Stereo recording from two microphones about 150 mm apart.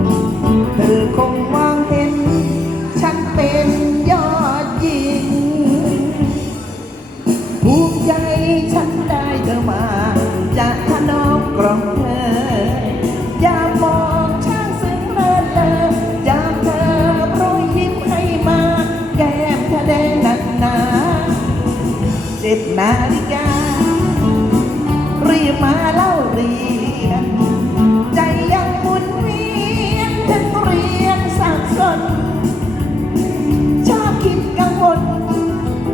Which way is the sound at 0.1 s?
30° right (ahead or behind).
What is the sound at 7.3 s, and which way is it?
Music, 70° right (ahead or behind).